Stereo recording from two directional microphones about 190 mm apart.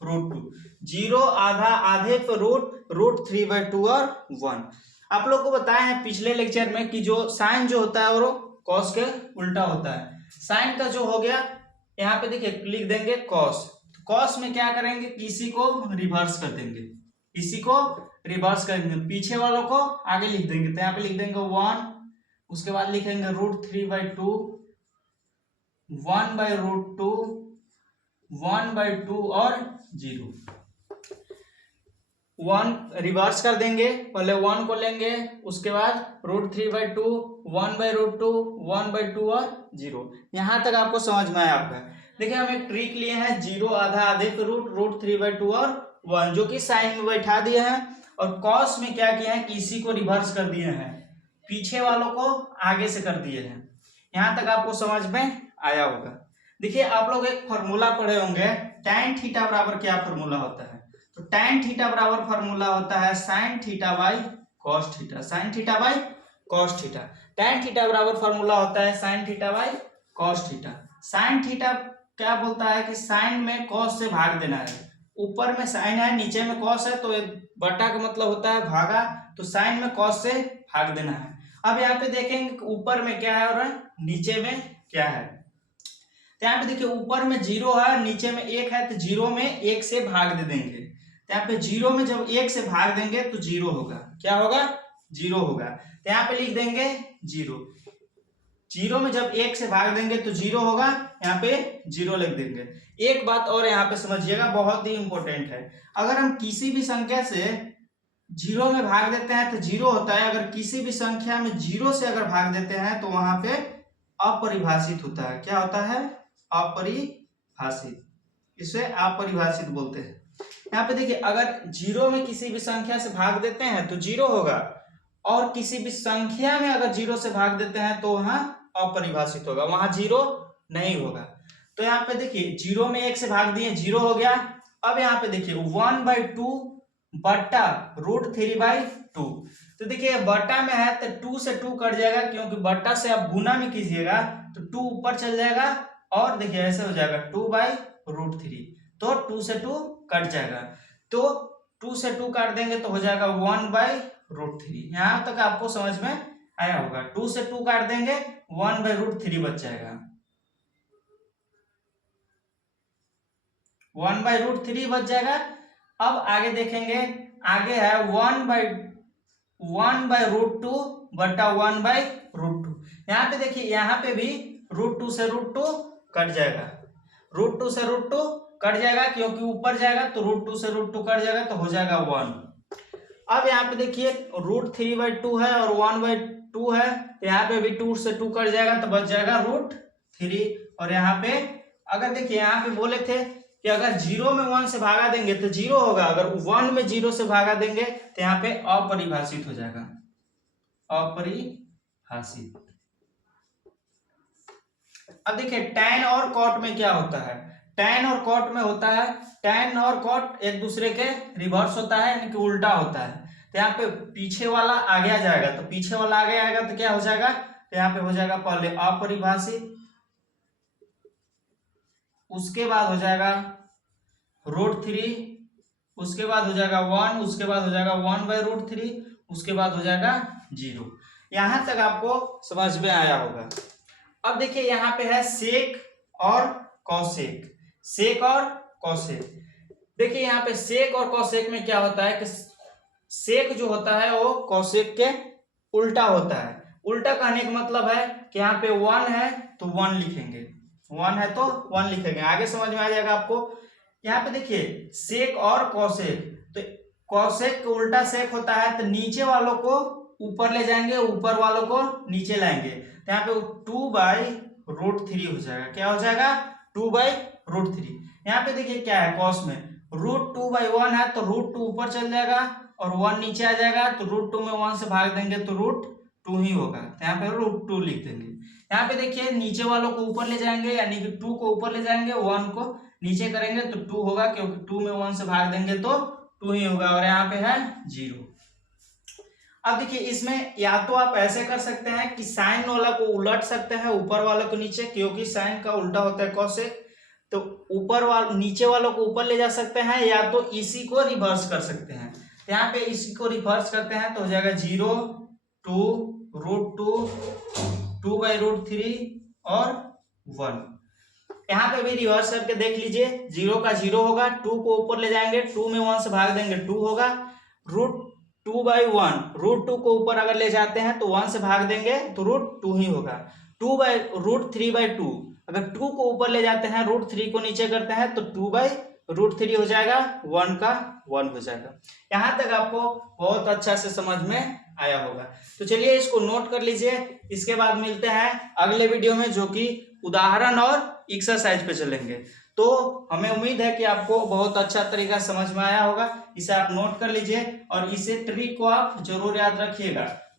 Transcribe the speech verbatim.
Root two, zero आधा आधे तो root root three by two और वन। आप लोग को बताया है पिछले लेक्चर में कि जो साइन जो होता है वो कॉस के उल्टा होता है। साइन का जो हो गया यहाँ पे देखिए लिख देंगे कॉस, कॉस में क्या करेंगे कि इसी को रिवर्स कर देंगे, इसी को रिवर्स कर देंगे, पीछे वालों को आगे लिख देंगे। तो यहाँ पे लिख देंगे वन, उसके बाद लिखेंगे root three by two, one by root two, one by two और जीरो। वन रिवर्स कर देंगे, पहले वन को लेंगे, उसके बाद root three by two, one by root two, one by two और जीरो। यहाँ तक आपको समझ में आया आपका। देखिए हम एक ट्रिक लिए हैं, जीरो आधा आधे पे root root three by two और वन, जो कि साइन में बैठा दिए हैं, और कॉस में क्या किया है कि इसी को रिवर्स कर दिए हैं, पीछे वालों को आगे से कर दिए हैं। यहाँ तक आपको समझ में आया होगा। देखिए आप लोग एक फॉर्मूला पढ़े होंगे, tan थीटा बराबर क्या फॉर्मूला होता है। तो tan थीटा बराबर फॉर्मूला होता है sin theta by cos theta, sin theta by cos theta. tan theta बराबर फॉर्मूला होता है sin theta by cos theta. sin theta क्या बोलता है कि sin में cos से भाग देना है, ऊपर में sin है नीचे में cos है, तो एक बटा का मतलब होता है भागा, तो sin में cos से भाग देना है। अब यहाँ पे देखेंगे ऊपर में क्या है और नीचे में क्या है। तो यहाँ पे देखिए ऊपर में जीरो है, नीचे में एक है, तो जीरो में एक से भाग दे देंगे। तो यहाँ पे जीरो में जब एक से भाग देंगे तो जीरो होगा, क्या होगा, जीरो होगा। तो यहाँ पे लिख देंगे जीरो, जीरो में जब एक से भाग देंगे तो जीरो होगा, यहाँ पे जीरो लिख देंगे। एक बात और यहाँ पे समझिएगा, बहुत ही इंपॉर्टेंट है, अगर हम किसी भी संख्या से जीरो में भाग देते हैं तो जीरो होता है, अगर किसी भी संख्या में जीरो से अगर भाग देते हैं तो वहां पे अपरिभाषित होता है। क्या होता है, अपरिभाषित, इसे अपरिभाषित बोलते हैं। यहाँ पे देखिए अगर जीरो में किसी भी संख्या से भाग देते हैं तो जीरो होगा, और किसी भी संख्या में अगर जीरो से भाग देते हैं तो वहां अपरिभाषित होगा, वहां जीरो नहीं होगा। तो यहाँ पे देखिए जीरो में एक से भाग दिए, जीरो हो गया। अब यहाँ पे देखिए वन बाई टू बट्टा रूट थ्री बाई टू, तो देखिए बट्टा में है तो टू से टू कट जाएगा, क्योंकि बट्टा से आप गुना में कीजिएगा तो टू ऊपर चल जाएगा, और देखिए ऐसे हो जाएगा टू बाई रूट थ्री, तो टू से टू कट जाएगा। तो टू से टू काट देंगे तो हो जाएगा वन बाई रूट थ्री। यहाँ तक आपको समझ में आया होगा। टू से टू काट देंगे, वन बाई रूट थ्री बच जाएगा, वन बाई रूट थ्री बच जाएगा। अब आगे देखेंगे, आगे है one by one by root two बटा वन बाई रूट टू। यहाँ पे देखिए यहाँ पे भी रूट टू से रूट टू कट जाएगा, रूट टू से रूट टू कट जाएगा क्योंकि ऊपर जाएगा तो रूट टू से रूट टू कट जाएगा तो हो जाएगा वन। अब यहाँ पे देखिए रूट थ्री बाई टू है और वन बाई टू है, यहाँ पे भी टू से टू कट जाएगा तो बच जाएगा रूट थ्री। और यहाँ पे अगर देखिए यहाँ पे बोले थे कि अगर जीरो में वन से भागा देंगे तो जीरो होगा, अगर वन में जीरो से भागा देंगे तो यहाँ पे अपरिभाषित हो जाएगा, अपरिभाषित। अब देखिए टैन और कॉट में क्या होता है, टैन और कॉट में होता है, टैन और कॉट एक दूसरे के रिवर्स होता है यानी कि उल्टा होता है। तो यहाँ पे पीछे वाला आगे आ जाएगा तो पीछे वाला आगे आएगा तो क्या हो जाएगा, तो यहाँ पे हो जाएगा पहले अपरिभाषित, उसके बाद हो जाएगा रूट थ्री, उसके बाद हो जाएगा वन, उसके बाद हो जाएगा वन बाई रूट थ्री, उसके बाद हो जाएगा जीरो। यहां तक आपको समझ में आया होगा। अब देखिए यहाँ पे है सेक और कॉसेक, सेक और कॉसेक। देखिए यहाँ पे सेक और कॉसेक में क्या होता है कि सेक जो होता है वो कॉसेक के उल्टा होता है। उल्टा कहने का मतलब है कि यहाँ पे वन है तो वन लिखेंगे, वन है तो वन लिखेंगे, आगे समझ में आ जाएगा आपको। यहाँ पे देखिए सेक और कॉसेक, तो कॉसेक का उल्टा सेक होता है तो नीचे वालों को ऊपर ले जाएंगे, ऊपर वालों को नीचे लाएंगे। तो यहाँ पे टू बाई रूट थ्री हो जाएगा, क्या हो जाएगा, टू बाई रूट थ्री। यहाँ पे देखिए क्या है कॉस में रूट टू बाई वन है तो रूट टू ऊपर चल जाएगा और वन नीचे आ जाएगा, तो रूट टू में वन से भाग देंगे तो रूट टू ही होगा, तो यहाँ पे रूट टू लिख देंगे। यहाँ पे देखिए नीचे वालों को ऊपर ले जाएंगे यानी कि टू को ऊपर ले जाएंगे, वन को नीचे करेंगे तो टू होगा क्योंकि टू में वन से भाग देंगे तो टू ही होगा, और यहाँ पे है जीरो। अब देखिए इसमें या तो आप ऐसे कर सकते हैं कि साइन वाला को उलट सकते हैं ऊपर वाले को नीचे, क्योंकि साइन का उल्टा होता है कॉसेक, तो ऊपर वाले नीचे वालों को ऊपर ले जा सकते हैं, या तो इसी को रिवर्स कर सकते हैं। यहाँ पे इसी को रिवर्स करते हैं तो हो जाएगा zero to root two two by root three और वन। यहाँ पे भी रिवर्स करके देख लीजिए, जीरो का जीरो होगा, टू को ऊपर ले जाएंगे, टू में वन से भाग देंगे टू होगा, root two by one, root two को ऊपर अगर ले जाते हैं तो वन से भाग देंगे तो रूट टू ही होगा। Two by root three by two, अगर टू को ऊपर ले जाते हैं रूट थ्री को नीचे करते हैं तो टू बाई रूट थ्री हो जाएगा, वन का वन हो जाएगा। यहाँ तक आपको बहुत अच्छा से समझ में आया होगा। तो चलिए इसको नोट कर लीजिए, इसके बाद मिलते हैं अगले वीडियो में जो कि उदाहरण और एक्सरसाइज पे चलेंगे। तो हमें उम्मीद है कि आपको बहुत अच्छा तरीका समझ में आया होगा, इसे आप नोट कर लीजिए और इसे ट्रिक को आप जरूर याद रखिएगा।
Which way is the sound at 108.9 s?
15° right (ahead or behind).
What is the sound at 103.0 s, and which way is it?
Speech, 30° right (ahead or behind).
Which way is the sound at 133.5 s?
15° right (ahead or behind).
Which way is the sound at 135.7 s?
15° right (ahead or behind).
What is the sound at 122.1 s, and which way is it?
Speech, 15° right (ahead or behind).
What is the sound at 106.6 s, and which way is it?
Speech, 20° right (ahead or behind).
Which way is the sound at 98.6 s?
15° right (ahead or behind).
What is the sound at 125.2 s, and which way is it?
Speech, 15° right (ahead or behind).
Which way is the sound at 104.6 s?
15° right (ahead or behind).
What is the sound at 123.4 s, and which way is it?
Speech, 30° right (ahead or behind).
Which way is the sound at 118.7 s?
15° right (ahead or behind).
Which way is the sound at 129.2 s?
30° right (ahead or behind).